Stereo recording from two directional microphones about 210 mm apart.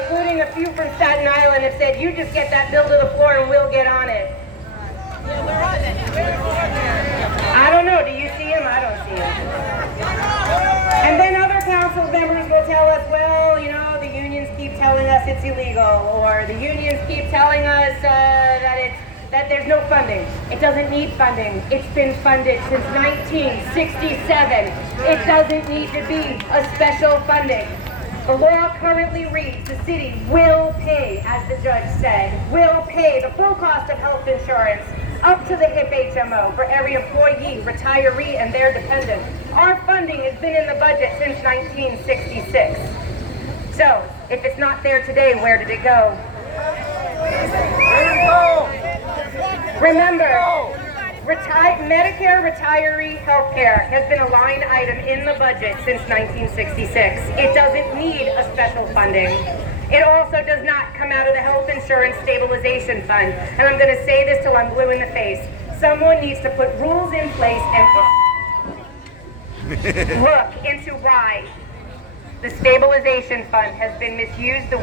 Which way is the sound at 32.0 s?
45° left (ahead or behind).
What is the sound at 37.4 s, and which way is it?
A woman's voice, 45° left (ahead or behind).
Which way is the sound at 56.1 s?
45° left (ahead or behind).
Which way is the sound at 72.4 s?
50° left (ahead or behind).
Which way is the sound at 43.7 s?
45° left (ahead or behind).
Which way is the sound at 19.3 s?
45° left (ahead or behind).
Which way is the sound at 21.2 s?
50° left (ahead or behind).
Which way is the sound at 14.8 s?
45° left (ahead or behind).